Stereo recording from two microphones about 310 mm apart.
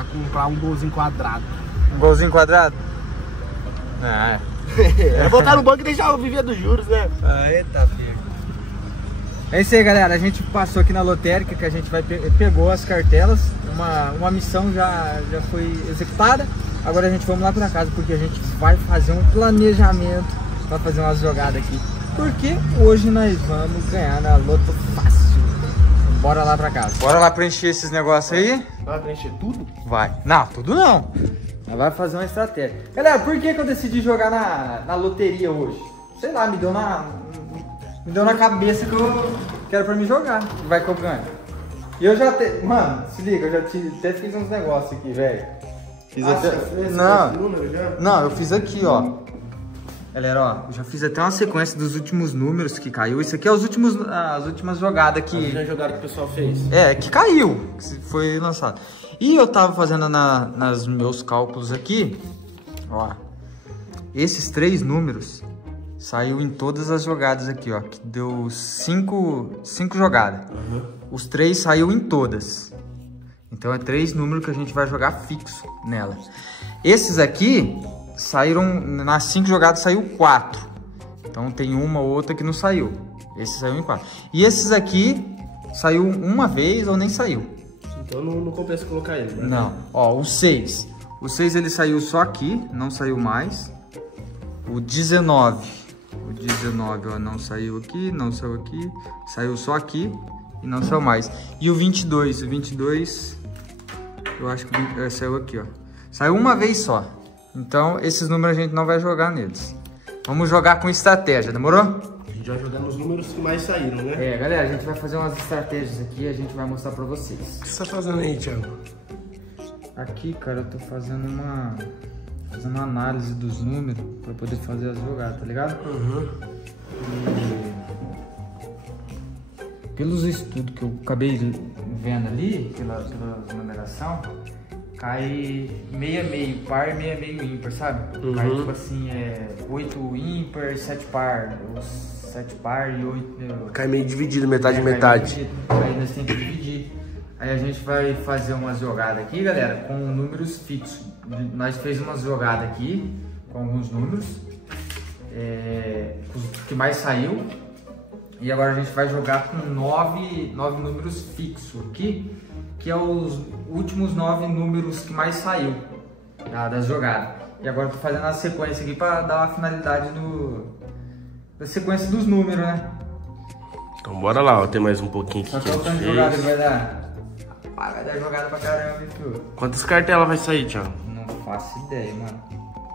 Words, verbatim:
Comprar um golzinho quadrado. Um golzinho quadrado? Ah, é. É botar no banco e deixar eu viver dos juros, né? Eita, filho. É isso aí, galera. A gente passou aqui na lotérica, que a gente vai pe pegou as cartelas. Uma, uma missão já, já foi executada. Agora a gente vamos lá pra casa, porque a gente vai fazer um planejamento pra fazer umas jogadas aqui. Porque hoje nós vamos ganhar na Loto Fácil. Bora lá pra casa. Bora lá preencher esses negócios aí. Vai preencher tudo? Vai. Não, tudo não. Vai fazer uma estratégia. Galera, por que que eu decidi jogar na, na loteria hoje? Sei lá, me deu na... Me deu na cabeça que eu quero pra me jogar. Vai que eu ganho. E eu já te... Mano, se liga, eu já te... até fiz uns negócios aqui, velho. Fiz ah, até... Não, não, eu fiz aqui, ó. Galera, ó, eu já fiz até uma sequência dos últimos números que caiu. Isso aqui é os últimos, as últimas jogadas que... As últimas jogadas que o pessoal fez. É, que caiu, que foi lançado. E eu tava fazendo na, nas meus cálculos aqui, ó. Esses três números saiu em todas as jogadas aqui, ó. Que deu cinco, cinco jogadas. Uhum. Os três saiu em todas. Então é três números que a gente vai jogar fixo nela. Esses aqui... Saíram, nas cinco jogadas saiu quatro. Então tem uma ou outra que não saiu. Esse saiu em quatro. E esses aqui saiu uma vez ou nem saiu. Então não, não compensa colocar ele, né? Não. Ó, o seis. O seis ele saiu só aqui, não saiu mais. O dezenove. O dezenove, ó, não saiu aqui, não saiu aqui. Saiu só aqui e não saiu mais. E o vinte e dois. O vinte e dois, eu acho que é, saiu aqui, ó. Saiu uma vez só. Então, esses números a gente não vai jogar neles. Vamos jogar com estratégia, demorou? A gente vai jogar nos números que mais saíram, né? É, galera, a gente vai fazer umas estratégias aqui e a gente vai mostrar pra vocês. O que você tá fazendo aí, Thiago? Aqui, cara, eu tô fazendo uma... Fazendo uma análise dos números pra poder fazer as jogadas, tá ligado? Uhum. E... Pelos estudos que eu acabei vendo ali, pela, pela numeração... Cai meia meio par, meia meio ímpar, sabe? Uhum. Cai tipo assim, é oito ímpar, sete par, sete par e oito... Cai meio dividido, metade e é, metade. Dividido. Aí nós temos que dividir. Aí a gente vai fazer umas jogadas aqui, galera, com números fixos. Nós fizemos umas jogadas aqui, com alguns números, é, os que mais saiu. E agora a gente vai jogar com nove, nove números fixos aqui, que é os últimos nove números que mais saiu tá, das jogadas. E agora eu tô fazendo a sequência aqui para dar uma finalidade no... da sequência dos números, né? Então bora lá, ó, tem mais um pouquinho aqui. Só que o tanto de jogada ele vai dar. Rapaz, vai dar jogada pra caramba, hein, filho? Quantas cartelas vai sair, Thiago? Não faço ideia, mano.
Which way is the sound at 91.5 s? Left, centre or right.
Centre.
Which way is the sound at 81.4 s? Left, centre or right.
Centre.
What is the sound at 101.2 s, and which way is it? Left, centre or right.
A man's voice, centre.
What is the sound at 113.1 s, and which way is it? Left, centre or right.
A man's voice, left.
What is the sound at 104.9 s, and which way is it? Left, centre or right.
A man's voice, centre.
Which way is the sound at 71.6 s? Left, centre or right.
Centre.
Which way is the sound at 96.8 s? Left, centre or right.
Centre.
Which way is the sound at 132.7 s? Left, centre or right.
Centre.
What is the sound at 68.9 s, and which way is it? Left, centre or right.
Speech, centre.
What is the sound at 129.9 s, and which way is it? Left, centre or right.
A man's voice, centre.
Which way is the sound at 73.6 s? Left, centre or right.
Centre.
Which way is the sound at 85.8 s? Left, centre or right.
Centre.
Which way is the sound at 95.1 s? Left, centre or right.
Centre.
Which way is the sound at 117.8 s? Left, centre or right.
Centre.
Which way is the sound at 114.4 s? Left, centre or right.
Centre.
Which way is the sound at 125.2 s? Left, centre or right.
Centre.